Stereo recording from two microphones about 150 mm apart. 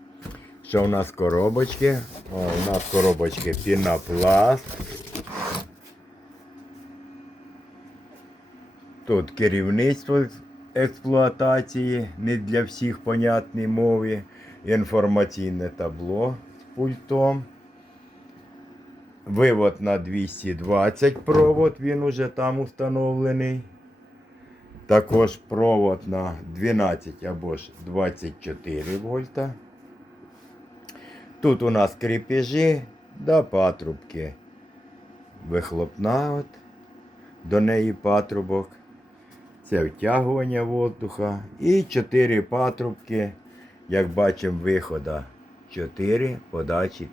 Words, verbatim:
Що у нас коробочки? О, у нас коробочки пінопласт. Тут керівництво експлуатації, не для всіх понятній мові. Інформаційне табло з пультом. Вивод на двісті двадцять провод, він уже там установлений. Також провод на дванадцять або ж двадцять чотири вольта. Тут у нас кріпежі до патрубки. Вихлопна от, до неї патрубок. Це втягування воздуха. І чотири патрубки, як бачимо, виходу чотири, подачі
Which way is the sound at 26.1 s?
20° left (ahead or behind).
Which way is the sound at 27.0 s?
15° left (ahead or behind).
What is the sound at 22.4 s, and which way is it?
Speech, 15° right (ahead or behind).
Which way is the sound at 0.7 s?
15° left (ahead or behind).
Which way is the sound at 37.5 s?
5° left (ahead or behind).